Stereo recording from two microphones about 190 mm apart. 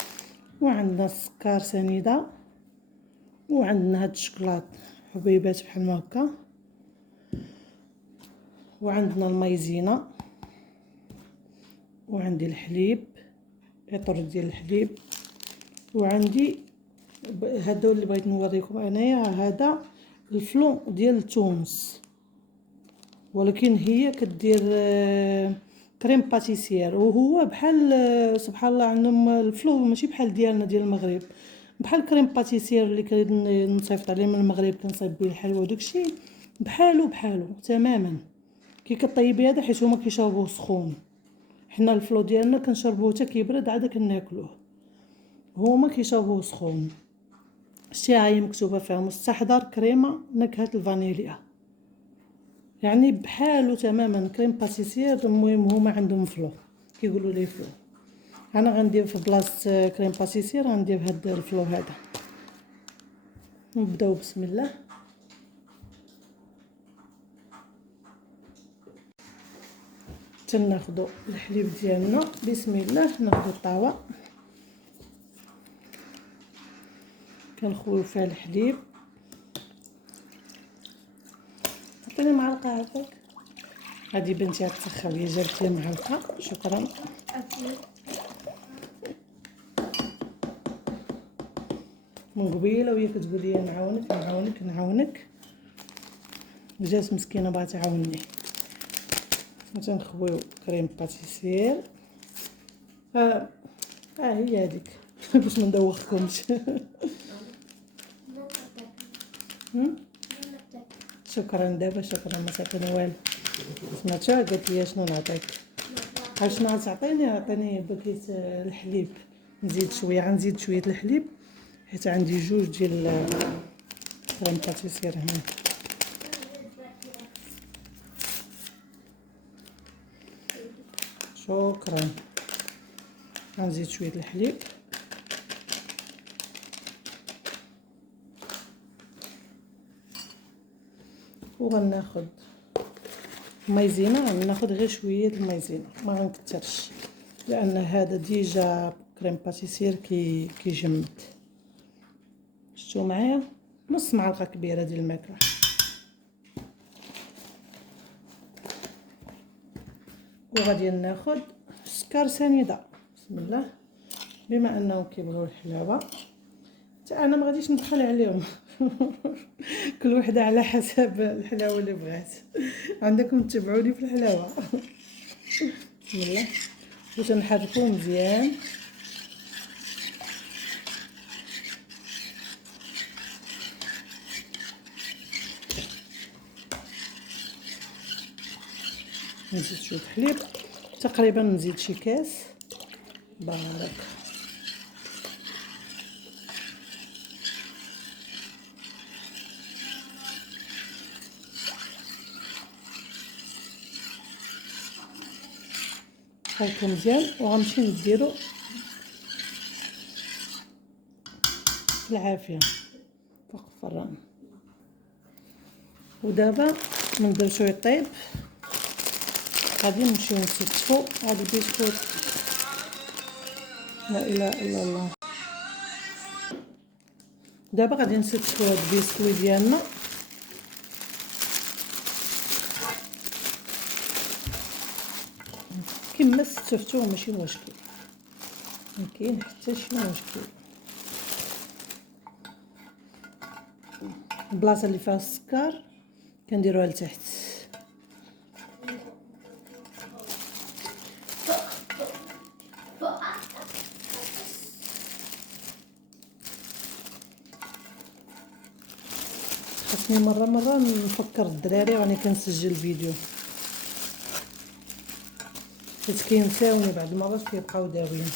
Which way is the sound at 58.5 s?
55° left (ahead or behind).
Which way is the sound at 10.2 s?
25° left (ahead or behind).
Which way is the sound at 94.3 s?
55° left (ahead or behind).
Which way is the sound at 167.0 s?
60° left (ahead or behind).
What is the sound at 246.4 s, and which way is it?
Speech, 55° left (ahead or behind).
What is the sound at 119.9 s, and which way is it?
Speech, 65° left (ahead or behind).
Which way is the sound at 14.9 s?
30° left (ahead or behind).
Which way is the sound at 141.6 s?
60° left (ahead or behind).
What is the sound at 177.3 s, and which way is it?
Speech, 55° left (ahead or behind).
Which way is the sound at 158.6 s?
30° left (ahead or behind).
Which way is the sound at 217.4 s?
55° left (ahead or behind).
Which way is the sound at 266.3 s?
60° left (ahead or behind).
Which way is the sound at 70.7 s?
55° left (ahead or behind).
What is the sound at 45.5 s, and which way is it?
Speech, 55° left (ahead or behind).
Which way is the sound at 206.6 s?
35° left (ahead or behind).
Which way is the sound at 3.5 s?
45° left (ahead or behind).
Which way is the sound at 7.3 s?
40° left (ahead or behind).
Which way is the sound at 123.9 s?
45° left (ahead or behind).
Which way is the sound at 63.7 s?
45° left (ahead or behind).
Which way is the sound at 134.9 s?
40° left (ahead or behind).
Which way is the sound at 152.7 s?
40° left (ahead or behind).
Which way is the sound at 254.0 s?
45° left (ahead or behind).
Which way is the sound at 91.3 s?
40° left (ahead or behind).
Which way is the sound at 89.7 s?
35° left (ahead or behind).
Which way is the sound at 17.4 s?
65° left (ahead or behind).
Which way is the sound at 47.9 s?
50° left (ahead or behind).